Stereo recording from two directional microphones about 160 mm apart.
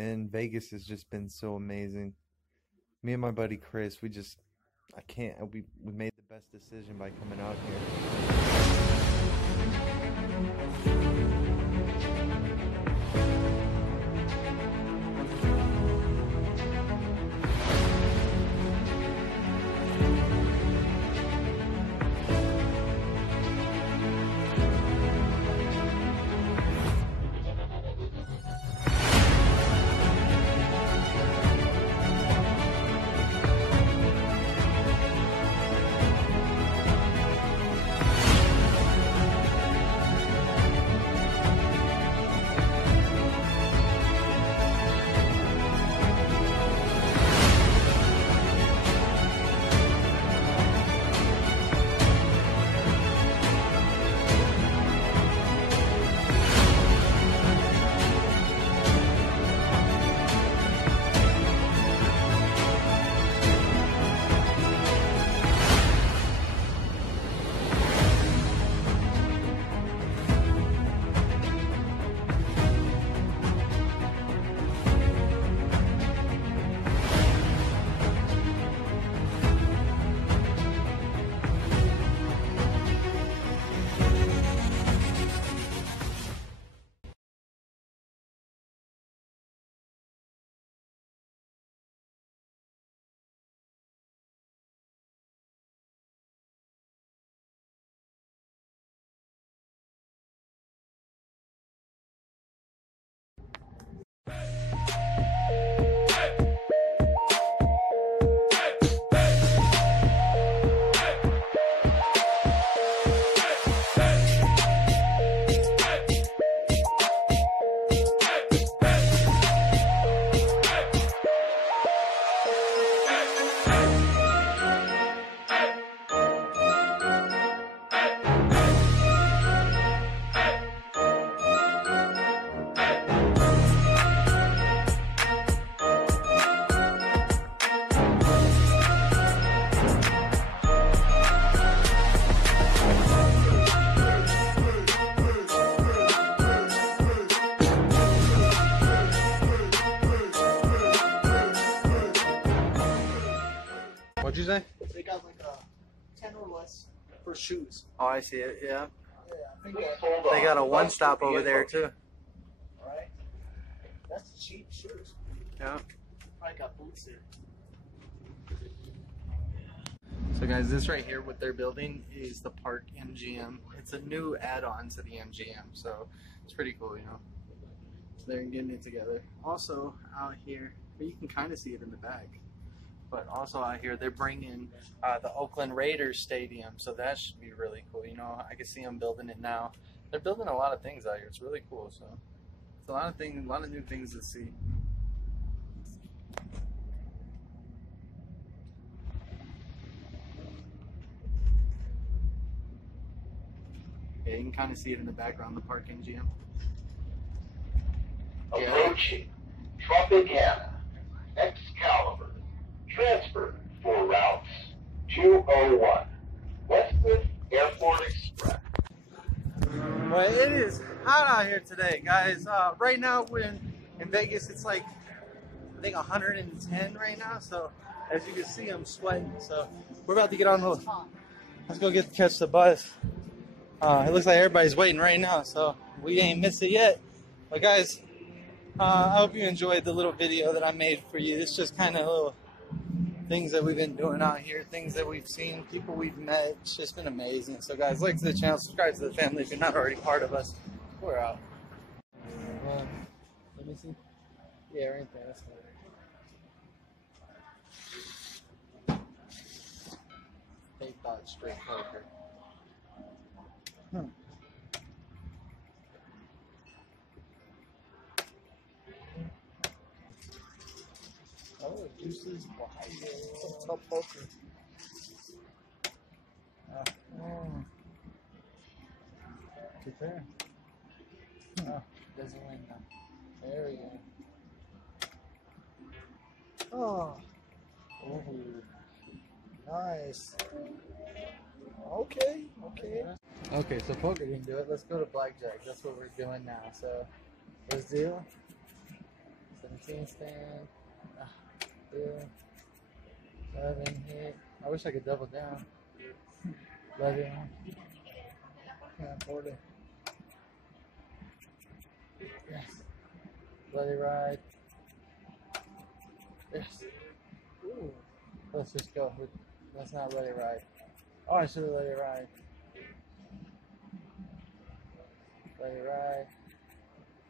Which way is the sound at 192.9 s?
10° right (ahead or behind).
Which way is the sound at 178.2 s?
40° right (ahead or behind).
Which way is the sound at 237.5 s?
30° left (ahead or behind).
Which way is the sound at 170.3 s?
10° right (ahead or behind).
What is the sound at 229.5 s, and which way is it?
A man's voice, 55° left (ahead or behind).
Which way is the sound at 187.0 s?
10° right (ahead or behind).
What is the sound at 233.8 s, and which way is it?
Speech, 25° left (ahead or behind).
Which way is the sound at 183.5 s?
15° right (ahead or behind).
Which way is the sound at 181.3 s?
30° right (ahead or behind).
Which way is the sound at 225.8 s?
20° left (ahead or behind).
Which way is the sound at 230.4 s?
20° left (ahead or behind).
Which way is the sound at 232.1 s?
10° left (ahead or behind).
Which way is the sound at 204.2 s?
35° right (ahead or behind).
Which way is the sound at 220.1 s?
30° left (ahead or behind).